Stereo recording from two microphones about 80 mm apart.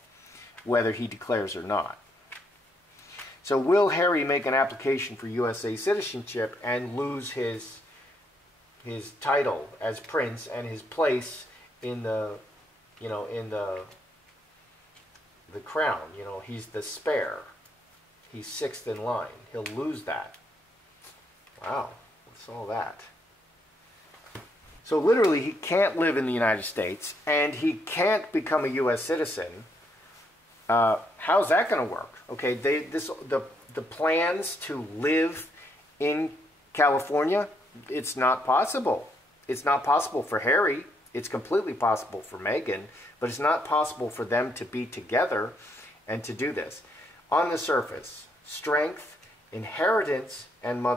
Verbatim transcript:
whether he declares or not. So will Harry make an application for U S A citizenship and lose his his title as prince and his place in the, you know, in the the crown? You know, he's the spare. He's sixth in line. He'll lose that. Wow, what's all that? So literally, he can't live in the United States, and he can't become a U S citizen. Uh, how's that going to work? Okay, they, this, the, the plans to live in California, it's not possible. It's not possible for Harry. It's completely possible for Meghan, but it's not possible for them to be together and to do this. On the surface, strength, inheritance, and mother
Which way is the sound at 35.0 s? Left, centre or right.
Left.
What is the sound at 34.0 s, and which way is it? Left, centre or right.
Speech, left.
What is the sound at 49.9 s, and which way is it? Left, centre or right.
Speech, centre.